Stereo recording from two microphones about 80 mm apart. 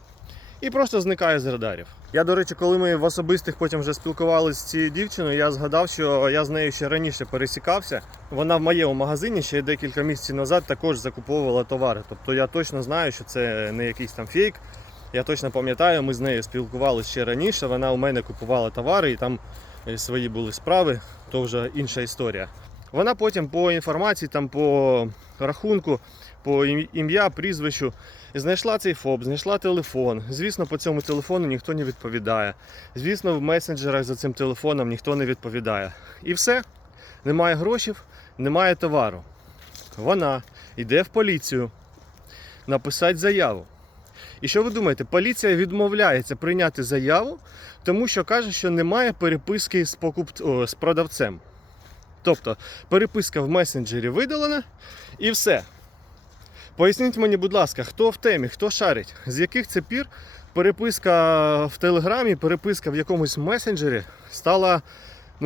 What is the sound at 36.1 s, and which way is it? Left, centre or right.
Speech, right.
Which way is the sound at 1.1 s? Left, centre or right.
Right.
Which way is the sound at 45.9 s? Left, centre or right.
Right.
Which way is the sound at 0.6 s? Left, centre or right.
Right.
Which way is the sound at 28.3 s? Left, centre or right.
Right.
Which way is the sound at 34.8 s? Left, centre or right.
Right.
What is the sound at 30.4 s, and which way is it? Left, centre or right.
Speech, right.